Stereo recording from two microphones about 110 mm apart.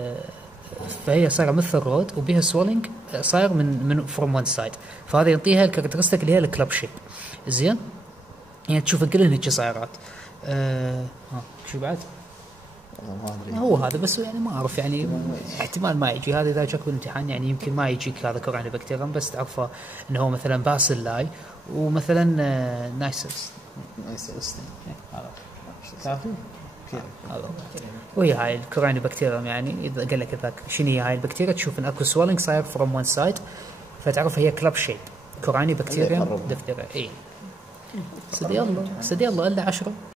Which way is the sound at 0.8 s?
10° right (ahead or behind).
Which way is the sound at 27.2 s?
20° right (ahead or behind).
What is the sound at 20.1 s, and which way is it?
Speech, 15° right (ahead or behind).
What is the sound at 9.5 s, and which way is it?
Speech, centre (ahead or behind).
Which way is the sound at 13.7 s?
20° right (ahead or behind).